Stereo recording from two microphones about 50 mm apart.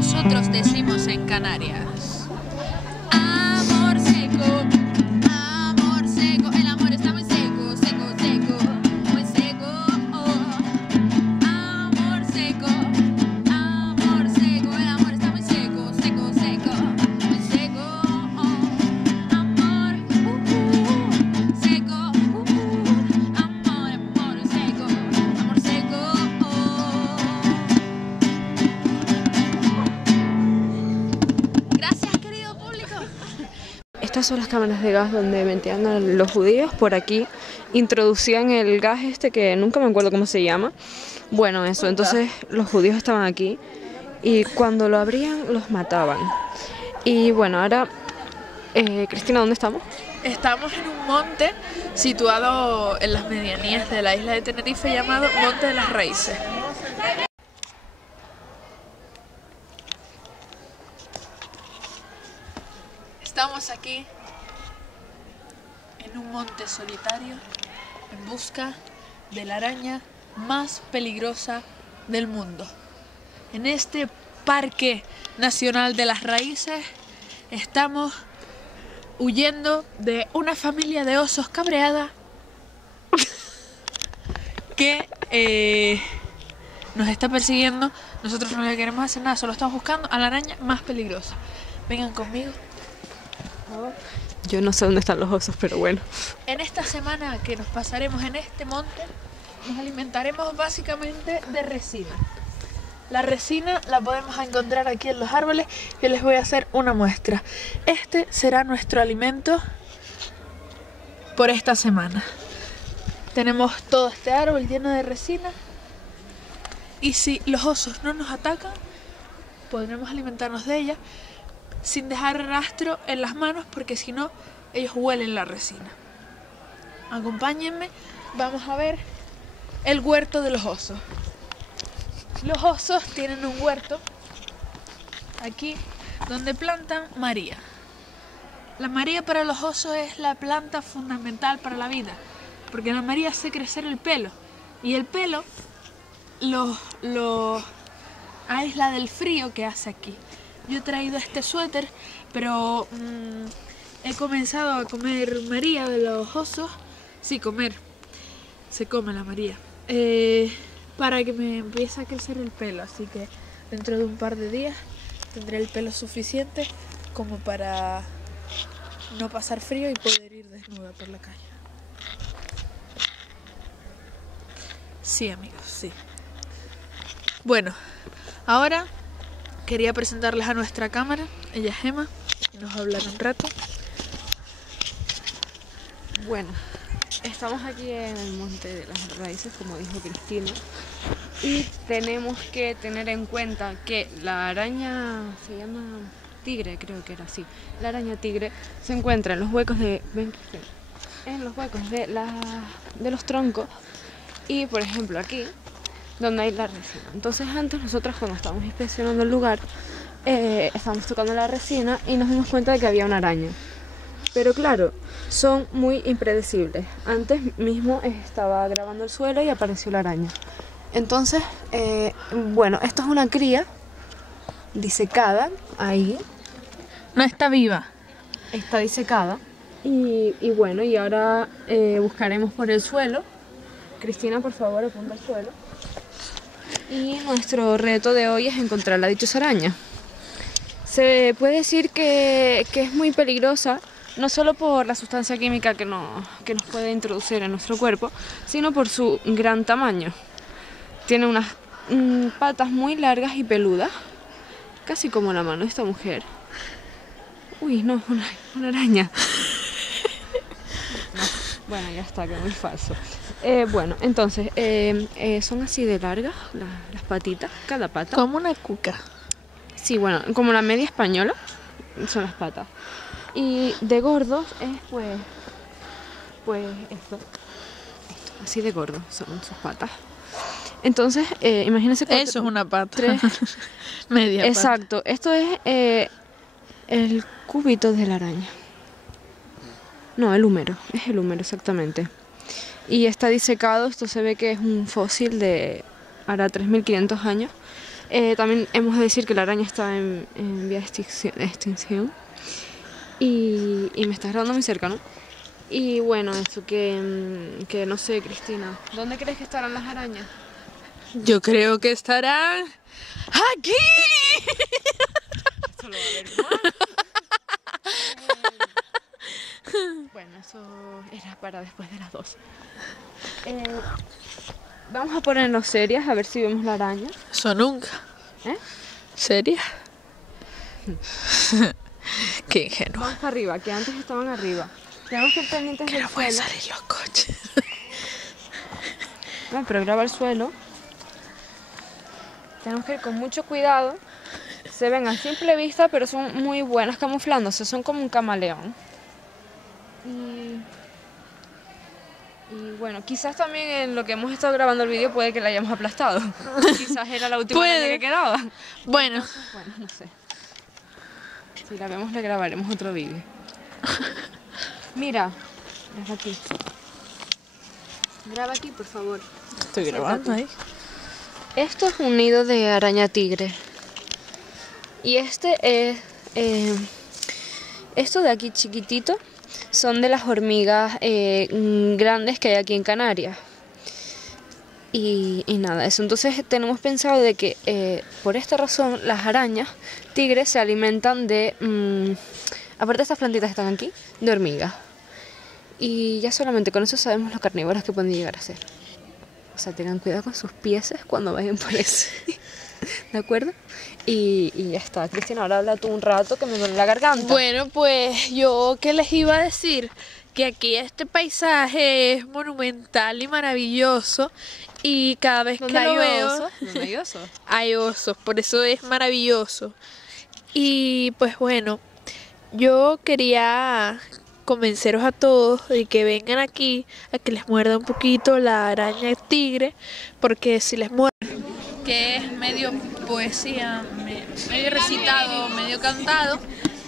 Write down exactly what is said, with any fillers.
nosotros decimos en Canarias. Amor seco, amor seco, el amor está muy seco, seco, seco, muy seco. Amor seco, amor seco, el amor está muy seco, seco, seco, muy seco. Amor, uh, uh, seco, uh, uh, amor, amor seco, amor seco. Gracias, querido público. Estas son las cámaras de gas donde metían a los judíos. Por aquí introducían el gas este que nunca me acuerdo cómo se llama. Bueno, eso, entonces los judíos estaban aquí y cuando lo abrían los mataban. Y bueno, ahora, eh, Cristina, ¿dónde estamos? Estamos en un monte situado en las medianías de la isla de Tenerife llamado Monte de las Raíces. Estamos aquí en un monte solitario en busca de la araña más peligrosa del mundo. En este Parque Nacional de las Raíces estamos huyendo de una familia de osos cabreada que eh, nos está persiguiendo. Nosotros no le queremos hacer nada, solo estamos buscando a la araña más peligrosa. Vengan conmigo. Yo no sé dónde están los osos, pero bueno. En esta semana que nos pasaremos en este monte, nos alimentaremos básicamente de resina. La resina la podemos encontrar aquí en los árboles. Yo les voy a hacer una muestra. Este será nuestro alimento por esta semana. Tenemos todo este árbol lleno de resina. Y si los osos no nos atacan, podremos alimentarnos de ella sin dejar rastro en las manos, porque si no, ellos huelen la resina. Acompáñenme, vamos a ver el huerto de los osos. Los osos tienen un huerto aquí donde plantan María. La María para los osos es la planta fundamental para la vida, porque la María hace crecer el pelo, y el pelo los lo aísla del frío que hace aquí. Yo he traído este suéter, pero mmm, he comenzado a comer María de los osos. Sí, comer. Se come la María. Eh, para que me empiece a crecer el pelo. Así que dentro de un par de días tendré el pelo suficiente como para no pasar frío y poder ir desnuda por la calle. Sí, amigos, sí. Bueno, ahora quería presentarles a nuestra cámara. Ella es Gemma, y nos va a hablar un rato. Bueno, estamos aquí en el Monte de las Raíces, como dijo Cristina, y tenemos que tener en cuenta que la araña se llama tigre, creo que era así. La araña tigre se encuentra en los huecos de en los huecos de la de los troncos, y por ejemplo aquí donde hay la resina. Entonces antes nosotros, cuando estábamos inspeccionando el lugar, eh, estábamos tocando la resina y nos dimos cuenta de que había una araña. Pero claro, son muy impredecibles. Antes mismo estaba grabando el suelo y apareció la araña. Entonces, eh, bueno, esto es una cría disecada ahí. No está viva. Está disecada. Y, y bueno, y ahora eh, buscaremos por el suelo. Cristina, por favor, apunta al suelo. Y nuestro reto de hoy es encontrar la dichosa araña. Se puede decir que, que es muy peligrosa, no solo por la sustancia química que nos, que nos puede introducir en nuestro cuerpo, sino por su gran tamaño. Tiene unas mm, patas muy largas y peludas, casi como la mano de esta mujer. Uy, no, una, una araña. No, bueno, ya está, que es muy falso. Eh, bueno, entonces, eh, eh, son así de largas la, las patitas, cada pata. Como una cuca. Sí, bueno, como la media española son las patas. Y de gordos es pues, pues esto, así de gordos son sus patas. Entonces, eh, imagínense que eso es una pata. Tres, media pata. Exacto, esto es eh, el cúbito de la araña. No, el húmero, es el húmero exactamente. Y está disecado, esto se ve que es un fósil de ahora tres mil quinientos años. Eh, también hemos de decir que la araña está en, en vía de extinción, extinción. Y, y me estás grabando muy cerca, ¿no? Y bueno, esto que, que no sé, Cristina, ¿dónde crees que estarán las arañas? Yo creo que estarán aquí. Esto lo va a ver mal. Bueno, eso era para después de las dos. Eh, vamos a ponernos serias a ver si vemos la araña. Eso nunca. ¿Eh? ¿Seria? Qué ingenuo. Vamos para arriba, que antes estaban arriba. Tenemos que ir pendientes del suelo. Que no pueden salir los coches. Bueno, pero graba el suelo. Tenemos que ir con mucho cuidado. Se ven a simple vista, pero son muy buenas camuflándose. Son como un camaleón. Y, y bueno, quizás también en lo que hemos estado grabando el vídeo puede que la hayamos aplastado. Quizás era la última araña que quedaba. Bueno. Entonces, bueno, no sé. Si la vemos le grabaremos otro vídeo. Mira, graba aquí. Graba aquí, por favor. Estoy grabando ahí. Esto es un nido de araña tigre. Y este es... Eh, esto de aquí chiquitito son de las hormigas eh, grandes que hay aquí en Canarias. Y, y nada, eso. Entonces tenemos pensado de que eh, por esta razón las arañas tigres se alimentan de, mmm, aparte de estas plantitas que están aquí, de hormigas. Y ya solamente con eso sabemos los carnívoros que pueden llegar a ser. O sea, tengan cuidado con sus pies cuando vayan por eso. ¿De acuerdo? Y, y ya está. Cristina, ahora habla tú un rato que me duele la garganta. Bueno, pues yo que les iba a decir que aquí este paisaje es monumental y maravilloso y cada vez que lo veo osos? ¿Dónde hay osos? Hay osos, por eso es maravilloso. Y pues bueno, yo quería convenceros a todos de que vengan aquí a que les muerda un poquito la araña tigre, porque si les muerde, que es medio poesía, medio recitado, medio cantado,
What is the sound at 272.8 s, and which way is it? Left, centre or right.
Speech, centre.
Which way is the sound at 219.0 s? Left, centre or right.
Right.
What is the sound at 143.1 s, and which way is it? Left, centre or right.
Speech, right.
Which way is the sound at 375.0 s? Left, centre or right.
Left.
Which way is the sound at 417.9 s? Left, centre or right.
Right.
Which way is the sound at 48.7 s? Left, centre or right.
Centre.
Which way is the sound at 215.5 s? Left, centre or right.
Right.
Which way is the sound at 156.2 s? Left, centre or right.
Right.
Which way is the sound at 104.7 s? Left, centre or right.
Centre.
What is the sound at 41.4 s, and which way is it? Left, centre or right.
Speech, left.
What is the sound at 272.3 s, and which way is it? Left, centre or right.
Speech, centre.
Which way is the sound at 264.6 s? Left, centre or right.
Centre.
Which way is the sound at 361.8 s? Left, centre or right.
Centre.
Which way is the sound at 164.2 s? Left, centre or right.
Right.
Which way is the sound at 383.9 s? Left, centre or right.
Centre.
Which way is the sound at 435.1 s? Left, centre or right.
Centre.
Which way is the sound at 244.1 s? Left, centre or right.
Centre.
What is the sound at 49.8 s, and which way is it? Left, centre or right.
Speech, centre.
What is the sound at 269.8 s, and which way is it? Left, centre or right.
Speech, centre.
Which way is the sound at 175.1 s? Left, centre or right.
Right.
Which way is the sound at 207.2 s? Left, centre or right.
Right.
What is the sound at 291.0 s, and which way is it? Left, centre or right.
Speech, centre.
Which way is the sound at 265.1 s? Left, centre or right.
Centre.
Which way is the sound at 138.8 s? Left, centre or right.
Centre.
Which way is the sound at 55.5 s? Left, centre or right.
Right.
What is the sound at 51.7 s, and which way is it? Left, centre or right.
Speech, centre.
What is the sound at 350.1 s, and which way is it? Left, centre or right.
Speech, centre.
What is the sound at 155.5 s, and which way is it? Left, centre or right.
Speech, centre.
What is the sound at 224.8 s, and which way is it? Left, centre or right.
Speech, right.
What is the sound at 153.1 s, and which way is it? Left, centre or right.
Speech, centre.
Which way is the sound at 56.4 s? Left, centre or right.
Right.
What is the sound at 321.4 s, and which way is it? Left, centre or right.
Speech, centre.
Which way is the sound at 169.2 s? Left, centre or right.
Right.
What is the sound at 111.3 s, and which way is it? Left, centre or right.
Speech, left.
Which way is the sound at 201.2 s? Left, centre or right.
Centre.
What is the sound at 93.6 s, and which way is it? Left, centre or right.
Speech, centre.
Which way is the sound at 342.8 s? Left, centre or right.
Centre.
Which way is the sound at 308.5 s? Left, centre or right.
Centre.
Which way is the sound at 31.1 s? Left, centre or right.
Right.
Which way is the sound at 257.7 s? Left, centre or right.
Centre.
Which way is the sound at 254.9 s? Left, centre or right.
Centre.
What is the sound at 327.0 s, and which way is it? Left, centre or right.
Speech, centre.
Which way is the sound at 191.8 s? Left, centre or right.
Centre.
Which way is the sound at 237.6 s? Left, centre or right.
Centre.